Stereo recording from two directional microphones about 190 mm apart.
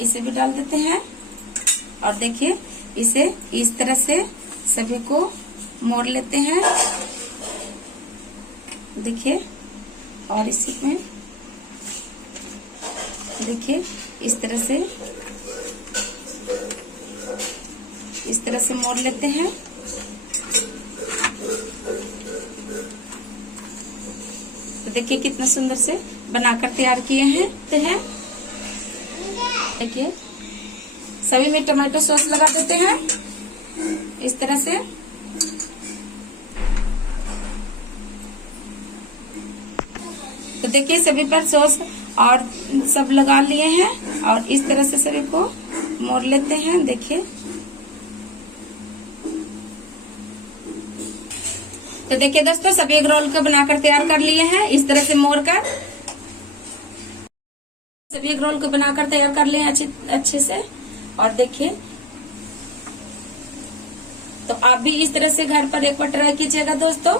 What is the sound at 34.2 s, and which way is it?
A woman's voice, 45° right (ahead or behind).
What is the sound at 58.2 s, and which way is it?
A woman's voice, 25° right (ahead or behind).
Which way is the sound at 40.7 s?
45° right (ahead or behind).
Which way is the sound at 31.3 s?
45° right (ahead or behind).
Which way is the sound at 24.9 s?
40° right (ahead or behind).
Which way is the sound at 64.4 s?
30° right (ahead or behind).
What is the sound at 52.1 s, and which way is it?
A woman's voice, 35° right (ahead or behind).